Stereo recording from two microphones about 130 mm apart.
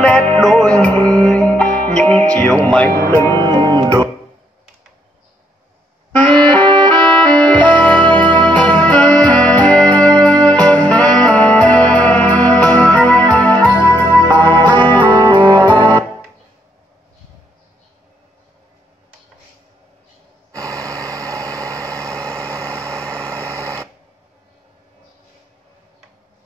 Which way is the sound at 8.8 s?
10° left (ahead or behind).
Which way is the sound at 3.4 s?
35° right (ahead or behind).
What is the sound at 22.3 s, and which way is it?
Vehicle, 10° left (ahead or behind).